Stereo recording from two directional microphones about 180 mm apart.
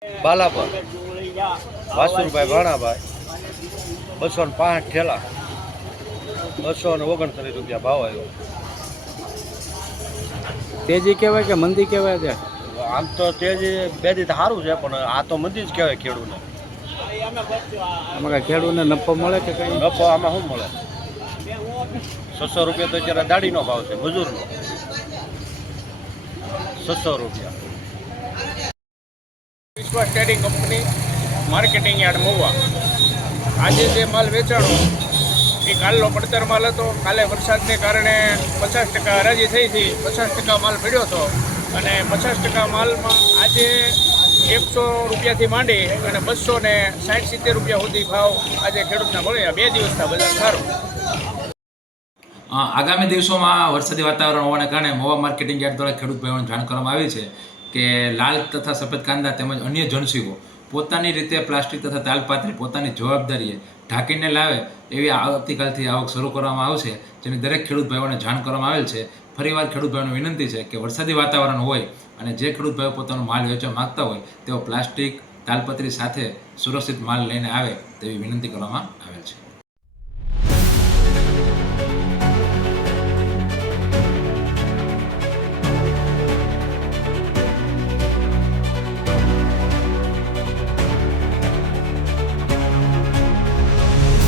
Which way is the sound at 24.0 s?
Centre (ahead or behind).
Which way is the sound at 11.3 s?
15° left (ahead or behind).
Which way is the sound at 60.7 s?
Centre (ahead or behind).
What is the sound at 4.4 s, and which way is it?
Speech, centre (ahead or behind).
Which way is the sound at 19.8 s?
Centre (ahead or behind).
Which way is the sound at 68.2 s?
Centre (ahead or behind).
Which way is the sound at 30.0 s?
Centre (ahead or behind).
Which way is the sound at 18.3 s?
10° left (ahead or behind).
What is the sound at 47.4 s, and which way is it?
A man's voice, centre (ahead or behind).